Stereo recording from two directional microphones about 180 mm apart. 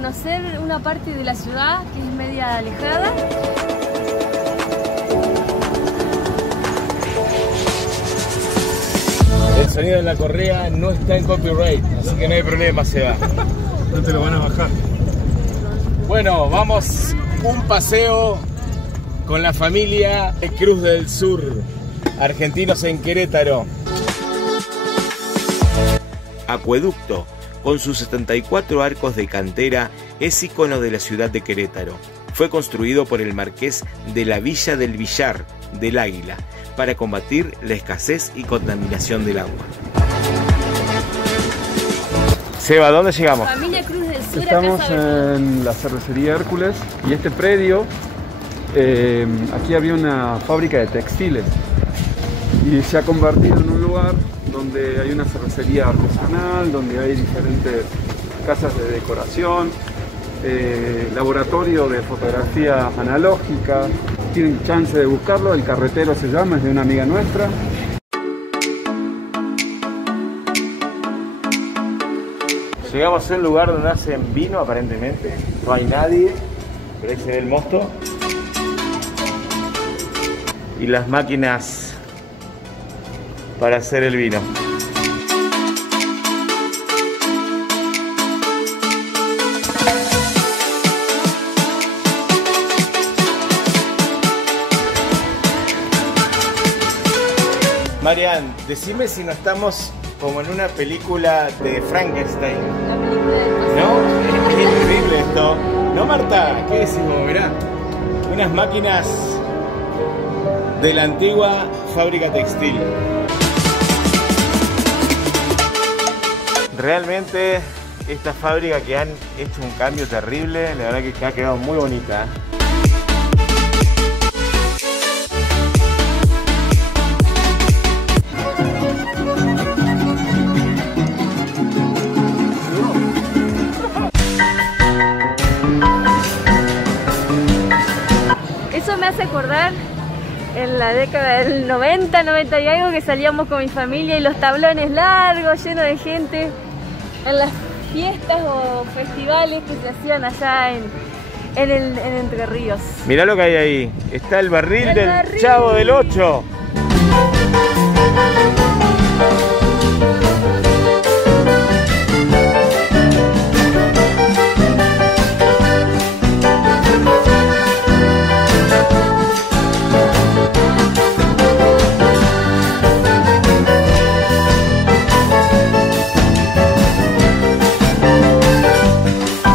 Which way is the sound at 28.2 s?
10° left (ahead or behind).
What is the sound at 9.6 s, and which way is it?
Speech, 15° right (ahead or behind).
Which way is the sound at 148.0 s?
30° right (ahead or behind).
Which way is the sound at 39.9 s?
Centre (ahead or behind).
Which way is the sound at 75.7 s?
15° left (ahead or behind).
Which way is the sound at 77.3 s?
45° left (ahead or behind).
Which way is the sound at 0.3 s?
20° left (ahead or behind).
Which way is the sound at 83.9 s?
Centre (ahead or behind).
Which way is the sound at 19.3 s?
20° right (ahead or behind).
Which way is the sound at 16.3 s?
15° right (ahead or behind).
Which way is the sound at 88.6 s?
Centre (ahead or behind).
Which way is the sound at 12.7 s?
65° right (ahead or behind).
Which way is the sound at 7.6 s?
Centre (ahead or behind).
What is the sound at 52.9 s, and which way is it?
Speech, centre (ahead or behind).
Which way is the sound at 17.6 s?
25° right (ahead or behind).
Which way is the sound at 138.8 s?
5° right (ahead or behind).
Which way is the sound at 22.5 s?
20° right (ahead or behind).